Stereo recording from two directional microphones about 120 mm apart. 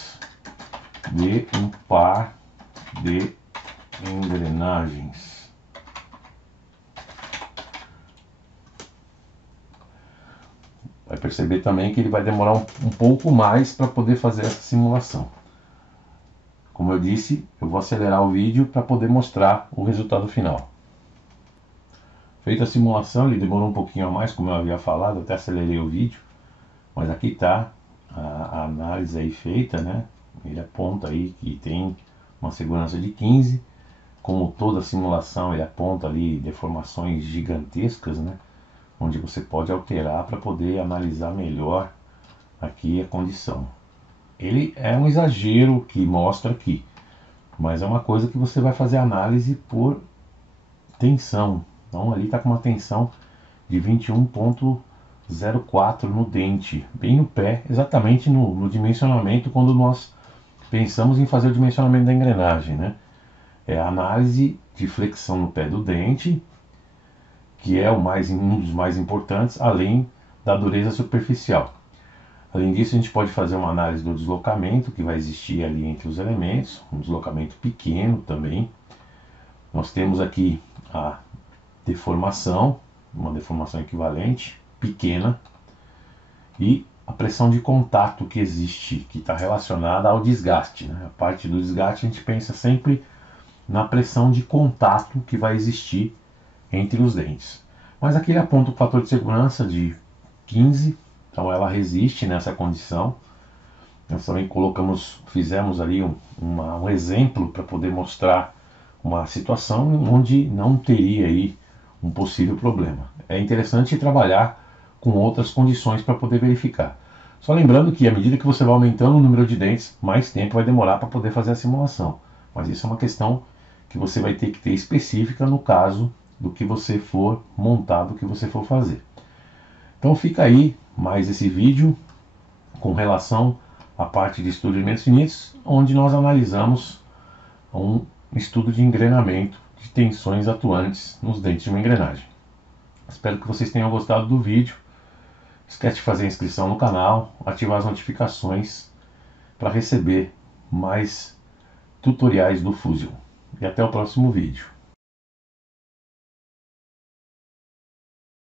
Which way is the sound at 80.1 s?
20° left (ahead or behind).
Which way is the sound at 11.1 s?
15° left (ahead or behind).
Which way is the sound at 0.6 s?
20° left (ahead or behind).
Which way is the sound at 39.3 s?
20° left (ahead or behind).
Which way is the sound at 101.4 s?
15° left (ahead or behind).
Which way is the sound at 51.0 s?
20° left (ahead or behind).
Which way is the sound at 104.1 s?
20° left (ahead or behind).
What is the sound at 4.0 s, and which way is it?
Speech, 20° left (ahead or behind).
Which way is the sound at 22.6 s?
15° left (ahead or behind).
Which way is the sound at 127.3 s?
20° left (ahead or behind).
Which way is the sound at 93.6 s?
25° left (ahead or behind).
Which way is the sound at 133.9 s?
20° left (ahead or behind).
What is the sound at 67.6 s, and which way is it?
Speech, 15° left (ahead or behind).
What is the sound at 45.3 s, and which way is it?
Speech, 20° left (ahead or behind).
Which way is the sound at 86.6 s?
20° left (ahead or behind).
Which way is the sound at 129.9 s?
20° left (ahead or behind).